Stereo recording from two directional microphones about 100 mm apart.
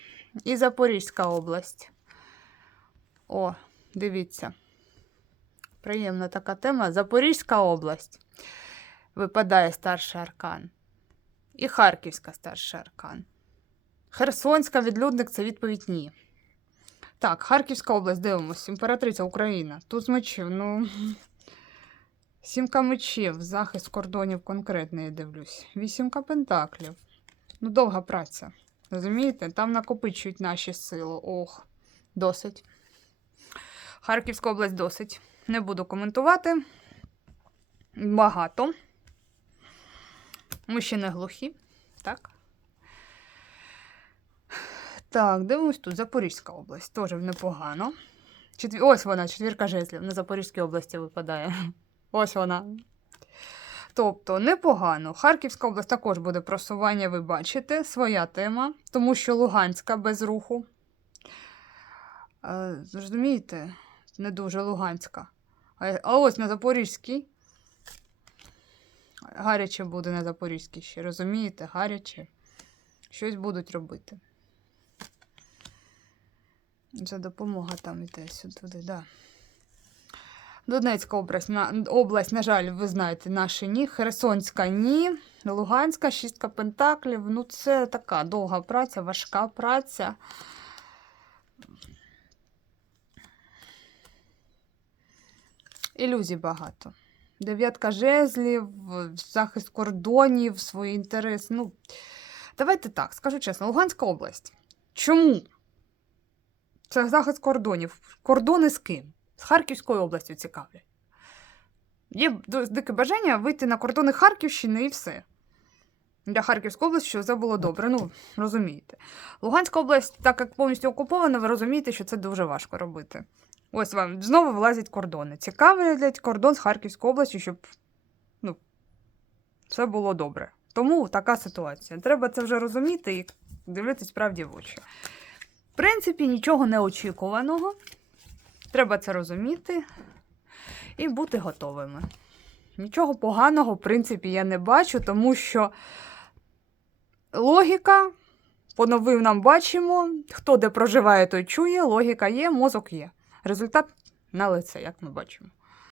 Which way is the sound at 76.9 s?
40° right (ahead or behind).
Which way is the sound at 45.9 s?
45° right (ahead or behind).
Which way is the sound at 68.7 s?
50° right (ahead or behind).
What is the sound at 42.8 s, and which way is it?
Snort, 15° right (ahead or behind).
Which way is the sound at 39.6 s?
10° right (ahead or behind).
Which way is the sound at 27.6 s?
65° right (ahead or behind).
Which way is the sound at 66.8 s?
40° right (ahead or behind).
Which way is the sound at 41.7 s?
20° right (ahead or behind).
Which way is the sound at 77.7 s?
30° right (ahead or behind).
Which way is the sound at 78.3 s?
45° right (ahead or behind).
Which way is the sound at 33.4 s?
20° right (ahead or behind).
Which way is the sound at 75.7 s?
55° right (ahead or behind).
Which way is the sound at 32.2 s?
45° right (ahead or behind).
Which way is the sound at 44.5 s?
30° right (ahead or behind).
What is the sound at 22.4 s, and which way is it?
Speech, 60° right (ahead or behind).